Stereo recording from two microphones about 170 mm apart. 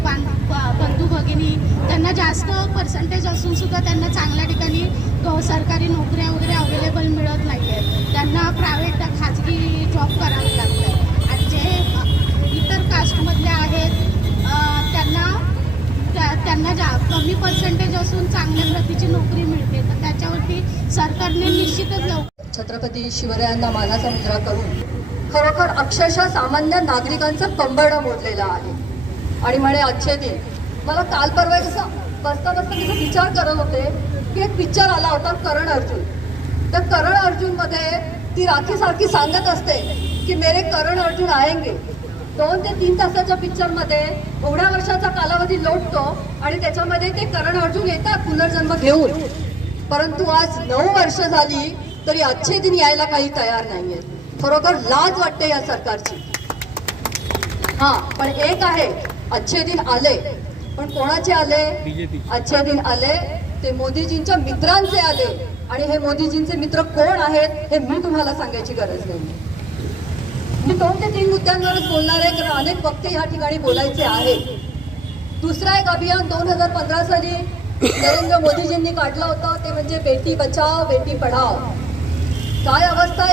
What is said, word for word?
बंधू भगिनी त्यांना जास्त पर्सेंटेज असून सुद्धा त्यांना चांगल्या ठिकाणी सरकारी नोकऱ्या वगैरे अवेलेबल मिळत नाही आहेत. त्यांना प्रायव्हेट खाजगी जॉब करावे लागतात. आणि जे इतर कास्टमधले आहेत त्यांना त्या त्यांना जा कमी पर्सेंटेज असून चांगल्या प्रतीची नोकरी मिळते. तर त्याच्यावरती सरकारने निश्चितच लवकर छत्रपती शिवरायांना मानाचा मुजरा करून खरोखर अक्षरशः सामान्य नागरिकांचं कंबरडं मोडलेलं आहे. आणि म्हणे आजचे दिन मला काल परवा कसं बसता बसता कसं विचार करत होते की एक पिक्चर आला होता करण अर्जुन. तर करण अर्जुनमध्ये ती राखी सारखी सांगत असते की मेरे करण अर्जुन आएंगे. दोन ते तीन तासाच्या पिक्चरमध्ये एवढ्या वर्षाचा कालावधी लोटतो आणि त्याच्यामध्ये ते करण अर्जुन येतात पुनर्जन्म घेऊन. परंतु आज नऊ वर्ष झाली तरी आजचे दिन यायला काही तयार नाहीये. खरोखर लाज वाटते या सरकारची. हा पण एक आहे, अच्छे दिन आले पण कोणाचे आले? अच्छे दिन आले ते मोदीजींच्या मित्रांचे आले. आणि हे मोदीजींचे मित्र कोण आहेत हे मी तुम्हाला सांगायची गरज नाही. मी दोन ते तीन मुद्द्यांवरच बोलणार आहे कारण अनेक वक्ते या ठिकाणी बोलायचे आहेत. दुसरा एक अभियान दोन हजार पंधरा साली नरेंद्र मोदीजींनी काढलं होतं ते म्हणजे बेटी बचाव बेटी पढाव. काय अवस्था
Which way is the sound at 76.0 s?
25° left (ahead or behind).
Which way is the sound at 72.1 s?
20° left (ahead or behind).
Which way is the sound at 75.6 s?
Centre (ahead or behind).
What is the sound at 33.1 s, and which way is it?
A woman's voice, 25° left (ahead or behind).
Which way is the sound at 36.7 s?
Centre (ahead or behind).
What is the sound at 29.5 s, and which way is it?
A woman's voice, 25° left (ahead or behind).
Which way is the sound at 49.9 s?
10° left (ahead or behind).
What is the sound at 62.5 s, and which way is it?
A man's voice, 15° left (ahead or behind).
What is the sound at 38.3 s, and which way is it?
A woman's voice, 20° left (ahead or behind).